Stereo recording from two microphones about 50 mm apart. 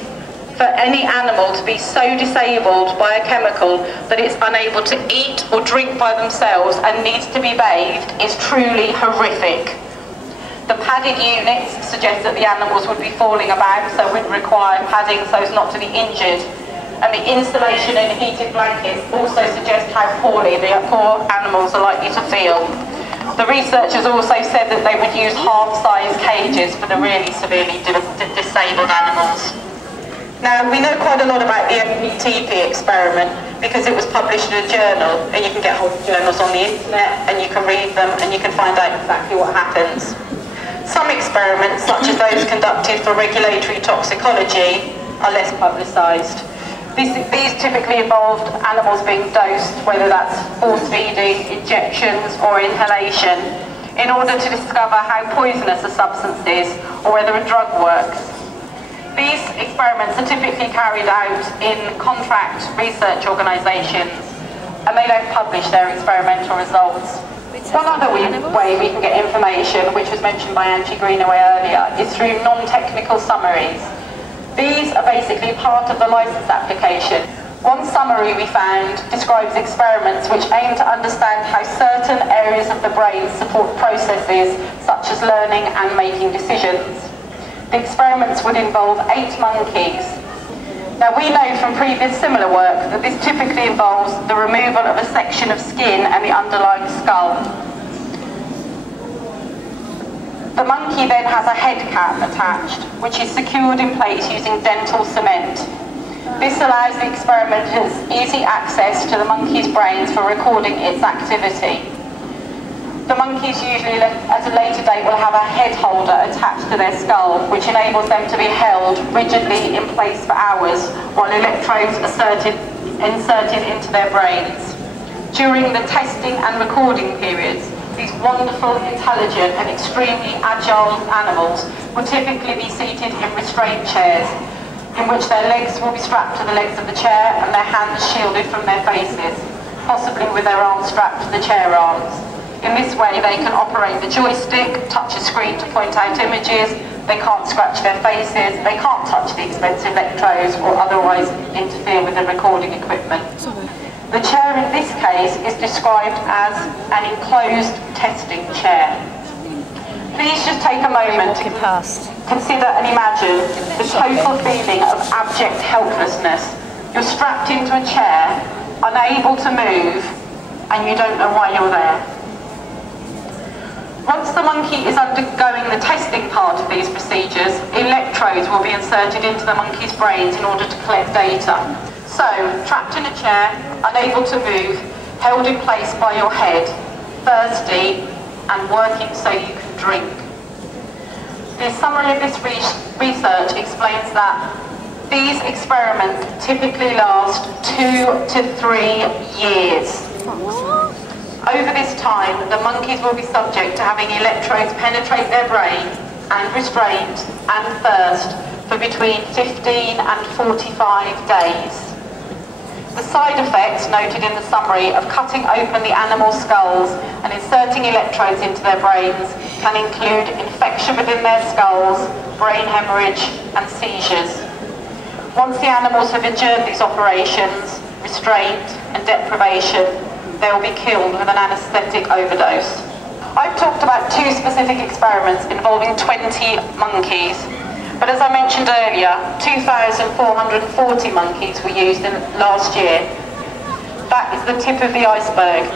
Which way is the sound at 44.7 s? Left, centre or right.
Centre.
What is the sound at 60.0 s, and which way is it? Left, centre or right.
A woman's voice, centre.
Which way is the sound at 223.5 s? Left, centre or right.
Centre.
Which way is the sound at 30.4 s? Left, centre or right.
Centre.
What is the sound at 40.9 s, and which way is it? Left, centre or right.
A man's voice, centre.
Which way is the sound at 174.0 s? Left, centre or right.
Centre.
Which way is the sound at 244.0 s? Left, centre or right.
Centre.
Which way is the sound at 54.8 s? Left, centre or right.
Centre.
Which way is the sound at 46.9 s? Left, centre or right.
Centre.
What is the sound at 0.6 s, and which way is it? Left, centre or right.
A woman's voice, centre.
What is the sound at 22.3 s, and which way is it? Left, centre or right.
A man's voice, centre.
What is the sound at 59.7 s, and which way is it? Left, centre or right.
A woman's voice, centre.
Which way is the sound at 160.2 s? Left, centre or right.
Centre.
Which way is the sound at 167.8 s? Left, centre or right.
Centre.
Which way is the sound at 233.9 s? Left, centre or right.
Centre.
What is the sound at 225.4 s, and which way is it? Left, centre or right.
A woman's voice, centre.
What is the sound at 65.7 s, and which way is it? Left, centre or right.
A woman's voice, centre.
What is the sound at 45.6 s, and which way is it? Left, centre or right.
A woman's voice, centre.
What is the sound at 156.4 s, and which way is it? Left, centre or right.
Rub, centre.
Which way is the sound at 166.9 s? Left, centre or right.
Centre.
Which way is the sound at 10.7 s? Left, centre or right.
Centre.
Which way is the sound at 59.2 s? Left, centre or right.
Centre.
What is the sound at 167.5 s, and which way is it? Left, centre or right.
Rub, centre.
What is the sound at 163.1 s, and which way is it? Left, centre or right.
Rub, centre.